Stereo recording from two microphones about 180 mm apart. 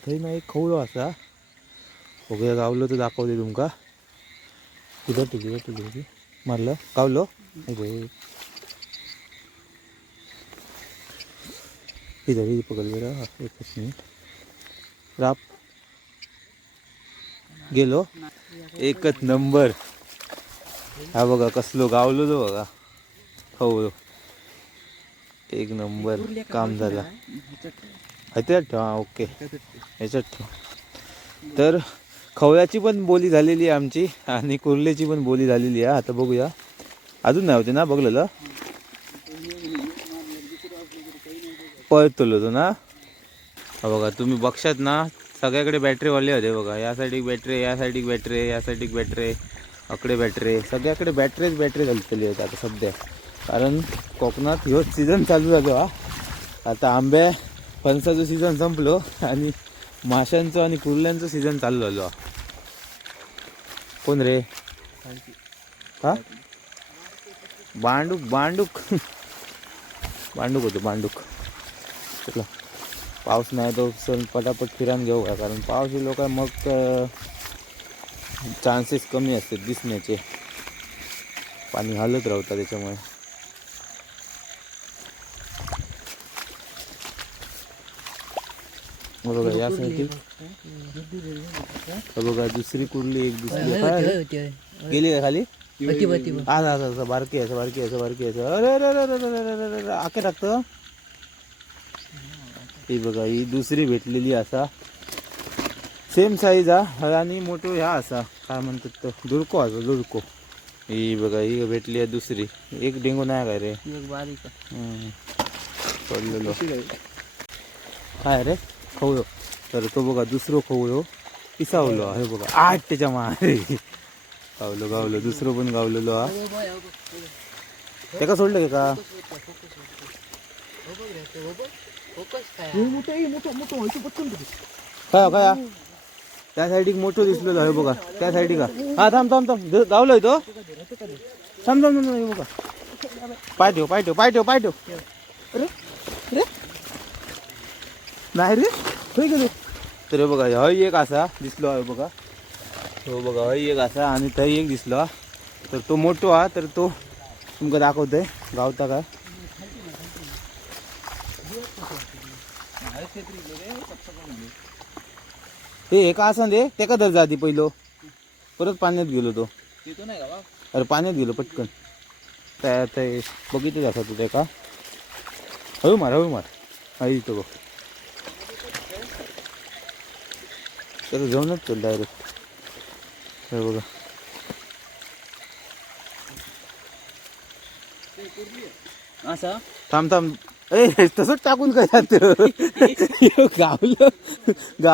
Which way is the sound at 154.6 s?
Centre (ahead or behind).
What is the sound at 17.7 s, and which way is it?
Speech, 20° right (ahead or behind).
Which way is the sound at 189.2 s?
10° left (ahead or behind).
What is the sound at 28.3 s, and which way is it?
Speech, 5° right (ahead or behind).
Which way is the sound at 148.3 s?
20° left (ahead or behind).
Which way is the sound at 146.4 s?
30° left (ahead or behind).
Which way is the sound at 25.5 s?
5° right (ahead or behind).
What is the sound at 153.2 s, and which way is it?
Speech, centre (ahead or behind).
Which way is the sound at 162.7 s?
15° left (ahead or behind).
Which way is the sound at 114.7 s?
5° right (ahead or behind).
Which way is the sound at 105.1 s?
65° right (ahead or behind).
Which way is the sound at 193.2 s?
35° left (ahead or behind).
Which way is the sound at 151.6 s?
5° left (ahead or behind).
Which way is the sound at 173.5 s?
30° left (ahead or behind).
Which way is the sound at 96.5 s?
20° left (ahead or behind).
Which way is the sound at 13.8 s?
10° right (ahead or behind).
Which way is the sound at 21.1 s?
5° right (ahead or behind).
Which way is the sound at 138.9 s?
10° right (ahead or behind).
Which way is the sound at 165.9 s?
20° left (ahead or behind).